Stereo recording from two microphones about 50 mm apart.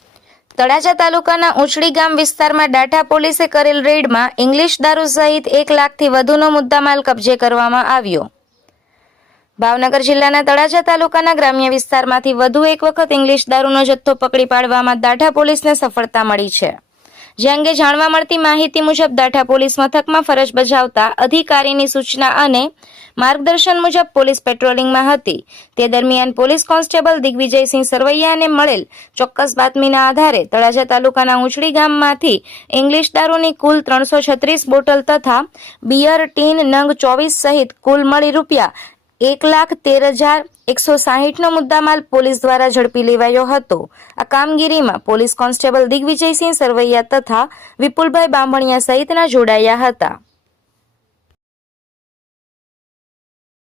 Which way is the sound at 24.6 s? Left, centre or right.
Left.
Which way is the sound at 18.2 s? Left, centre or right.
Centre.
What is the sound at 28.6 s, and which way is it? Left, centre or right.
Speech, left.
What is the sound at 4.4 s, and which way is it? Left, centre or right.
A woman's voice, centre.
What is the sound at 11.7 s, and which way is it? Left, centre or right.
Speech, centre.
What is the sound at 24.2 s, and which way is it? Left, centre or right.
Speech, left.